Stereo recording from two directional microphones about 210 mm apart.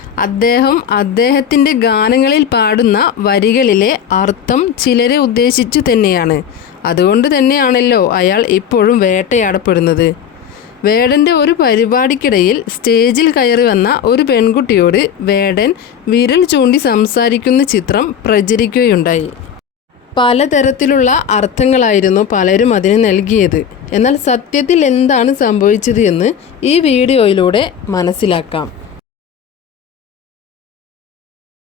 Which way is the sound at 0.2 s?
45° left (ahead or behind).